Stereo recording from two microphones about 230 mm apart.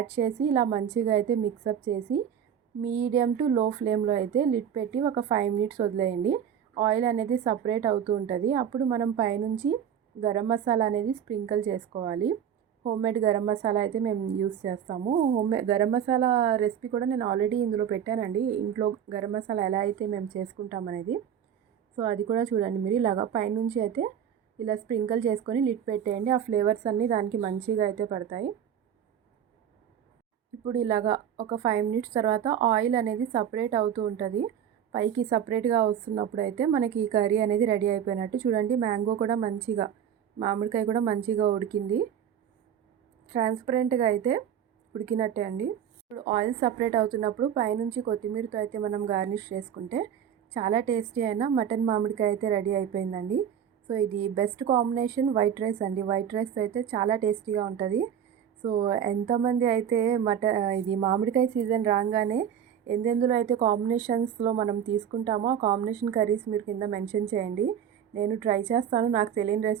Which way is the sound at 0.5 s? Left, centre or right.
Centre.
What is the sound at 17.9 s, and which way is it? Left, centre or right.
A woman's voice, right.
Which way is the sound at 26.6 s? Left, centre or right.
Centre.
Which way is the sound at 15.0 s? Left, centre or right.
Right.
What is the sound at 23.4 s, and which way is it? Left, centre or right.
A woman's voice, right.